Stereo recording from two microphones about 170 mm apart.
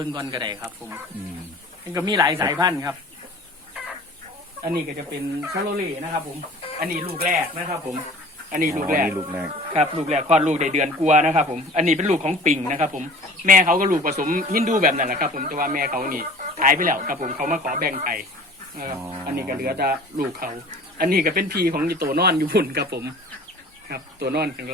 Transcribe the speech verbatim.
เบิ่งก่อนก็ได้ครับผมมันก็มีหลายสายพันธุ์ครับอันนี้ก็จะเป็นชาโลเล่นะครับผมอันนี้ลูกแรกนะครับผมอันนี้ลูกแรกลูกแรกครับลูกแรกคลอดลูกได้เดือนกว่านะครับผมอันนี้เป็นลูกของปิ่งนะครับผมแม่เขาก็ลูกผสมฮินดูแบบนั้นแหละครับผมแต่ว่าแม่เขานี่ขายไปแล้วครับผมเขามาขอแบ่งไปนะครับอันนี้ก็เหลือแต่ลูกเขาอันนี้ก็เป็นพีของตัวน้อนอยู่หุ่นครับผมครับตัวนอน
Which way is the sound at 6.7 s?
60° right (ahead or behind).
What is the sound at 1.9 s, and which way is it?
Speech, 20° right (ahead or behind).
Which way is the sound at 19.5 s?
65° right (ahead or behind).